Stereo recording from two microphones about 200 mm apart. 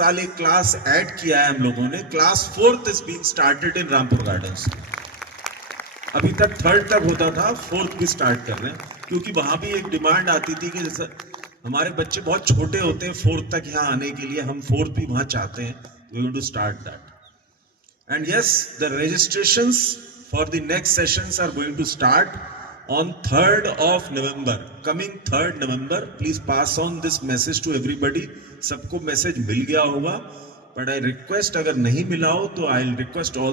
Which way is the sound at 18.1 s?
50° right (ahead or behind).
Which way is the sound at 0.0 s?
50° right (ahead or behind).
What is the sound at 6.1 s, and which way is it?
A man's voice, 45° right (ahead or behind).